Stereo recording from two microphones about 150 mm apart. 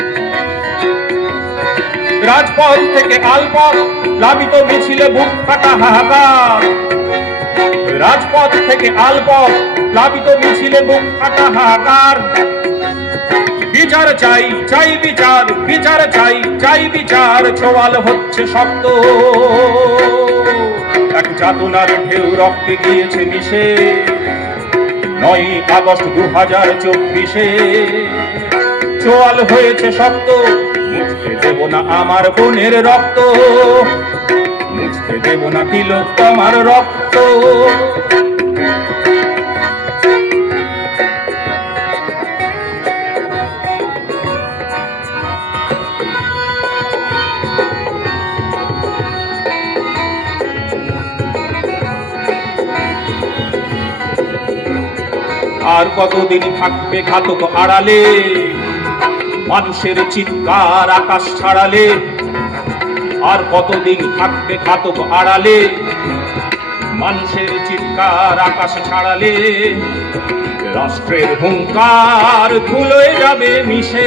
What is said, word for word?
রাজপথ থেকে আলপথ প্লাবিত মিছিলে বুক ফাটা হাহাকার, রাজপথ থেকে আলপথ প্লাবিত মিছিলে বুক ফাটা হাহাকার। বিচার চাই চাই বিচার, বিচার চাই চাই বিচার, ছোয়াল হচ্ছে শক্ত। এক যাতনার ঢেউ রক্তে গিয়েছে মিশে নয় আগস্ট দু হাজার চব্বিশে। ছোয়াল হয়েছে শক্ত, মুছতে দেব না আমার বোনের রক্ত, মুছতে দেব না তিলোত্তমার রক্ত। আর কতদিন থাকবে ঘাতক আড়ালে, মানুষের চিৎকার আকাশ ছাড়ালে? আর কতদিন থাকবে ঘাতক আড়ালে, মানুষের চিৎকার আকাশ ছাড়ালে? রাষ্ট্রের হুঙ্কার ধুলোয় যাবে মিশে।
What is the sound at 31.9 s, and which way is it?
Music, 20° right (ahead or behind).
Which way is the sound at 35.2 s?
15° right (ahead or behind).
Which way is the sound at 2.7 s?
15° right (ahead or behind).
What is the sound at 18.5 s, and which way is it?
Music, 20° right (ahead or behind).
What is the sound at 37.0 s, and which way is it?
Music, 15° right (ahead or behind).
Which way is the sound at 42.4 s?
10° right (ahead or behind).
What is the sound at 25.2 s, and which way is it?
Music, 15° right (ahead or behind).